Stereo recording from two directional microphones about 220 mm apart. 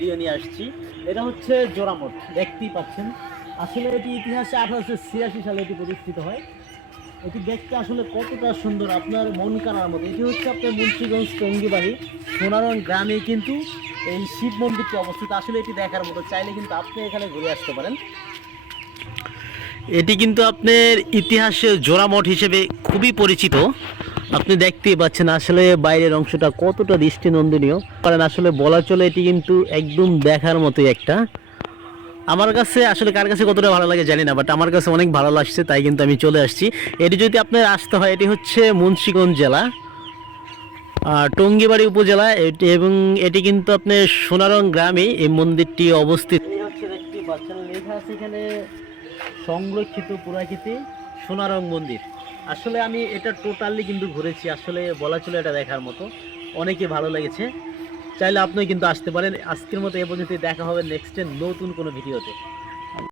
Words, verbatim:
Video নিয়ে আসছি। এটা হচ্ছে জোড়া মঠ, দেখতেই পাচ্ছেন। আসলে এটি ইতিহাসে আঠারোশো ছিয়াশি সালে এটি প্রতিষ্ঠিত হয়। এটি দেখতে আসলে কতটা সুন্দর, আপনার মন কাড়ার মতো। এটি হচ্ছে আপনার মুন্সিগঞ্জ টঙ্গিবাড়ি সোনারং গ্রামে কিন্তু এই শিব মন্দিরটি অবস্থিত। আসলে এটি দেখার মতো, চাইলে কিন্তু আপনি এখানে ঘুরে আসতে পারেন। এটি কিন্তু আপনার ইতিহাসে জোড়া মঠ হিসেবে খুবই পরিচিত। আপনি দেখতেই পাচ্ছেন আসলে বাইরের অংশটা কতটা দৃষ্টিনন্দনীয়, কারণ আসলে বলা চলে এটি কিন্তু একদম দেখার মতোই একটা। আমার কাছে আসলে কার কাছে কতটা ভালো লাগে জানি না, বাট আমার কাছে অনেক ভালো লাগছে, তাই কিন্তু আমি চলে আসছি। এটি যদি আপনার আসতে হয়, এটি হচ্ছে মুন্সিগঞ্জ জেলা, টঙ্গিবাড়ি উপজেলা, এবং এটি কিন্তু আপনার সোনারং গ্রামে এই মন্দিরটি অবস্থিত। এই হচ্ছে দেখতে পাচ্ছেন লেখা আছে এখানে সংরক্ষিত পুরাকীর্তি সোনারং মন্দির। আসলে আমি এটা টোটালি কিন্তু ঘুরেছি, আসলে বলা চলে এটা দেখার মতো, অনেকে ভালো লেগেছে। চাইলে আপনি কিন্তু আসতে পারেন। আজকের মতো এ পর্যন্ত, দেখা হবে নেক্সট নতুন কোনো ভিডিওতে।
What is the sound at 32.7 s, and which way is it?
Speech, 10° right (ahead or behind).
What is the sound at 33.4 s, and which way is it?
A man's voice, 35° right (ahead or behind).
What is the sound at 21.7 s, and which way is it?
Speech, 45° right (ahead or behind).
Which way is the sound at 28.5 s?
25° right (ahead or behind).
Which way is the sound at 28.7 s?
Centre (ahead or behind).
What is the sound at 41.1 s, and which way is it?
A man's voice, 35° right (ahead or behind).